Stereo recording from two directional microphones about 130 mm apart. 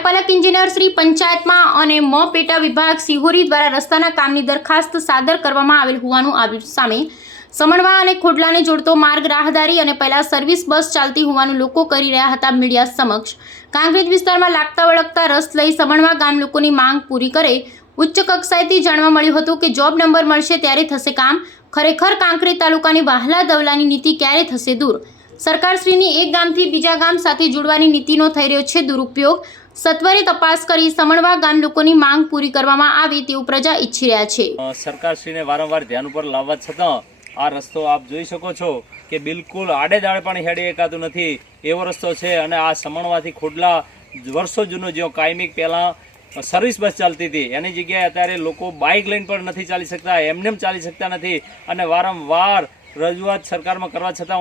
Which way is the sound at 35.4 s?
10° left (ahead or behind).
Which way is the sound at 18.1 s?
25° left (ahead or behind).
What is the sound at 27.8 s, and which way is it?
A woman's voice, 20° left (ahead or behind).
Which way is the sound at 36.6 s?
15° left (ahead or behind).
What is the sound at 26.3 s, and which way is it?
A woman's voice, 15° left (ahead or behind).